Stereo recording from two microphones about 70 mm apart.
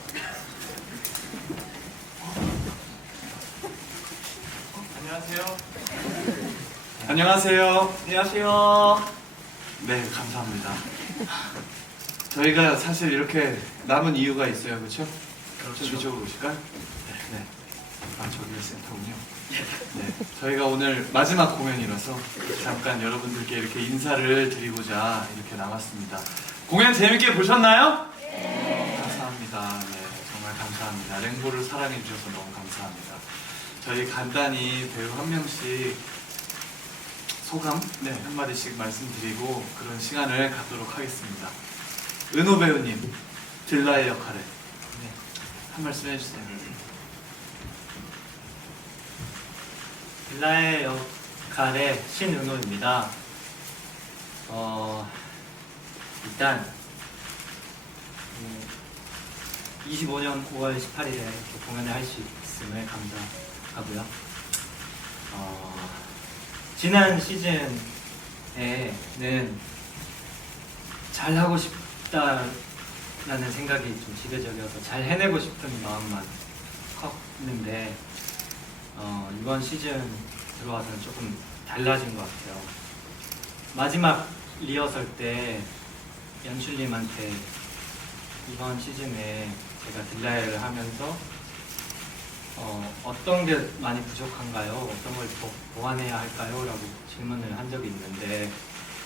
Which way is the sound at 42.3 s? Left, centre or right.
Centre.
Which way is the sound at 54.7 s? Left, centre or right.
Centre.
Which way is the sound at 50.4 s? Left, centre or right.
Centre.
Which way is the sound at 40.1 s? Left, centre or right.
Centre.